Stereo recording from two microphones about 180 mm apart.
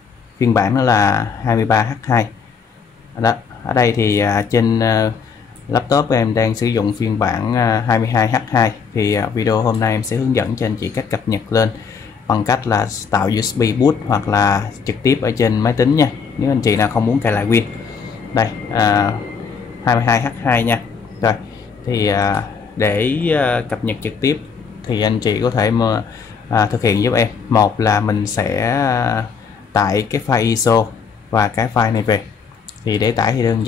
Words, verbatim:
phiên bản nó là hai mươi ba H hai. Đó, ở đây thì uh, trên uh, laptop em đang sử dụng phiên bản uh, hai mươi hai H hai, thì uh, video hôm nay em sẽ hướng dẫn cho anh chị cách cập nhật lên bằng cách là tạo u ét bê boot hoặc là trực tiếp ở trên máy tính nha, nếu anh chị nào không muốn cài lại Win. Đây uh, hai mươi hai H hai nha. Rồi thì uh, để uh, cập nhật trực tiếp thì anh chị có thể mà, uh, thực hiện giúp em. Một là mình sẽ uh, tải cái file i ét o và cái file này về. Thì để tải thì đơn giản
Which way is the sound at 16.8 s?
10° left (ahead or behind).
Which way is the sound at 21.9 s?
20° left (ahead or behind).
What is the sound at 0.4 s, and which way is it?
Speech, 15° left (ahead or behind).